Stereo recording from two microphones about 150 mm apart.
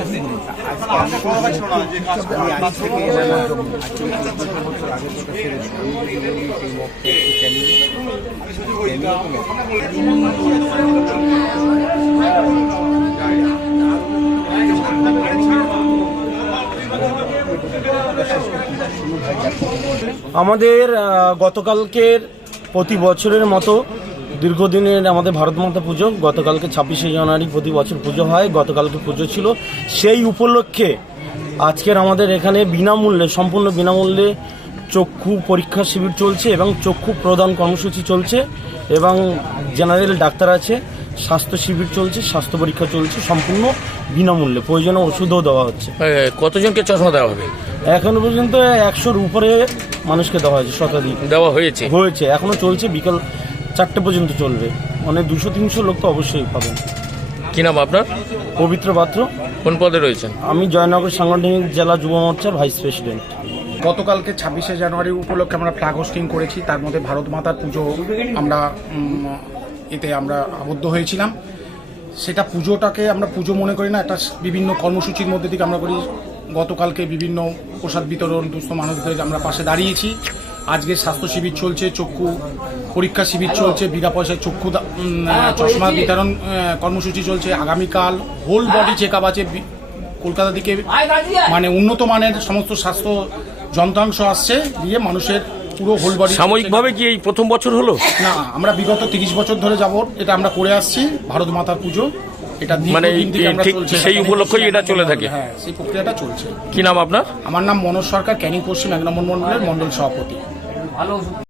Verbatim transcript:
আমাদের গতকালকের প্রতি বছরের মতো দীর্ঘদিনের আমাদের ভারত মাতা পুজো গতকালকে ছাব্বিশে জানুয়ারি প্রতি বছর পুজো হয়। গতকালকে পুজো ছিল, সেই উপলক্ষে আজকের আমাদের এখানে বিনামূল্যে সম্পূর্ণ বিনামূল্যে চক্ষু পরীক্ষা শিবির চলছে এবং চক্ষু প্রদান কর্মসূচি চলছে এবং জেনারেল ডাক্তার আছে, স্বাস্থ্য শিবির চলছে, স্বাস্থ্য পরীক্ষা চলছে সম্পূর্ণ বিনামূল্যে, প্রয়োজনীয় ওষুধও দেওয়া হচ্ছে। কতজনকে চশমা দেওয়া হবে? এখনো পর্যন্ত একশোর উপরে মানুষকে দেওয়া হয়েছে, শতাধিক দেওয়া হয়েছে হয়েছে এখনো চলছে, বিকাল চারটে পর্যন্ত চলবে। মানে দুশো তিনশো লোক তো অবশ্যই পাবেন। কি নাম আপনার? পবিত্র পাত্র। কোন পদে রয়েছেন? আমি জয়নগর সাংগঠনিক জেলা যুব মোর্চার ভাইস প্রেসিডেন্ট। গতকালকে ছাব্বিশে জানুয়ারি উপলক্ষে আমরা ফ্ল্যাগ হোস্টিং করেছি, তার মধ্যে ভারত মাতার পুজো আমরা এতে আমরা আবদ্ধ হয়েছিলাম। সেটা পুজোটাকে আমরা পুজো মনে করি না, একটা বিভিন্ন কর্মসূচির মধ্যে থেকে আমরা করি। গতকালকে বিভিন্ন প্রসাদ বিতরণ, দুস্থ মানুষদের আমরা পাশে দাঁড়িয়েছি। আজকে স্বাস্থ্য শিবির চলছে, চক্ষু পরীক্ষা শিবির চলছে, বিনা পয়সায় চক্ষু চশমা বিতরণ কর্মসূচি চলছে। আগামীকাল হোল বডি চেক আপ আছে, কলকাতা থেকে মানে উন্নত মানের সমস্ত স্বাস্থ্য যন্ত্রাংশ আসছে, দিয়ে মানুষের পুরো হোল বডি। সাময়িকভাবে কি এই প্রথম বছর হলো? না, আমরা বিগত তিরিশ বছর ধরে যাব এটা আমরা করে আসছি ভারত মাতার পুজো। এটা মানে সেই উপলক্ষেই এটা চলে থাকে। হ্যাঁ, সেই প্রক্রিয়াটা চলছে। কি নাম আপনার? আমার নাম মনোজ সরকার, ক্যানিং পশ্চিম এক নম্বর মন্ডলের মন্ডল সভাপতি। ভালো।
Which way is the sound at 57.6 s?
Centre (ahead or behind).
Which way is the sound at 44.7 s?
5° right (ahead or behind).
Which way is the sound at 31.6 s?
10° right (ahead or behind).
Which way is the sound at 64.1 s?
40° right (ahead or behind).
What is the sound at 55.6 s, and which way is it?
Speech, 5° right (ahead or behind).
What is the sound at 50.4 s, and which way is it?
Speech, 5° right (ahead or behind).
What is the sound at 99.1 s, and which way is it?
A man's voice, 5° right (ahead or behind).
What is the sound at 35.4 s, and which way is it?
A man's voice, 10° right (ahead or behind).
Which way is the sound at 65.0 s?
5° right (ahead or behind).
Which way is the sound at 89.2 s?
5° right (ahead or behind).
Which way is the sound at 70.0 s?
5° right (ahead or behind).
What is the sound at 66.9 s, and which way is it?
A man's voice, 5° right (ahead or behind).